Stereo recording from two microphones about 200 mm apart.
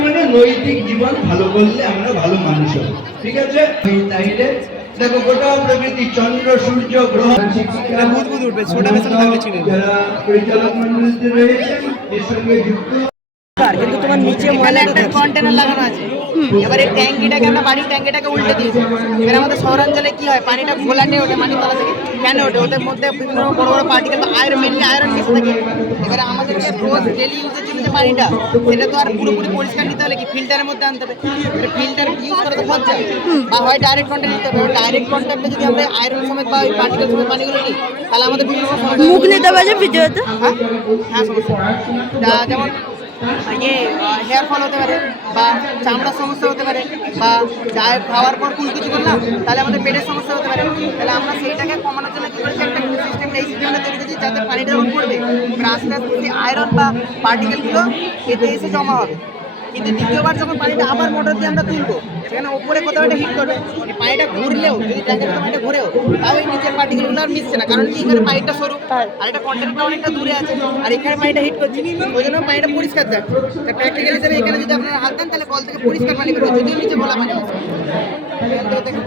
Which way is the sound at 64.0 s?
30° right (ahead or behind).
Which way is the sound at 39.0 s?
15° right (ahead or behind).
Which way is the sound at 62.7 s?
15° right (ahead or behind).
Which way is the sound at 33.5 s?
25° right (ahead or behind).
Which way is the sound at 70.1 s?
25° right (ahead or behind).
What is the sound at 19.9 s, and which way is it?
A man's voice, 30° right (ahead or behind).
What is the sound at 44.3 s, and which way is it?
Speech, 15° right (ahead or behind).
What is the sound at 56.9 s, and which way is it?
Speech, 15° right (ahead or behind).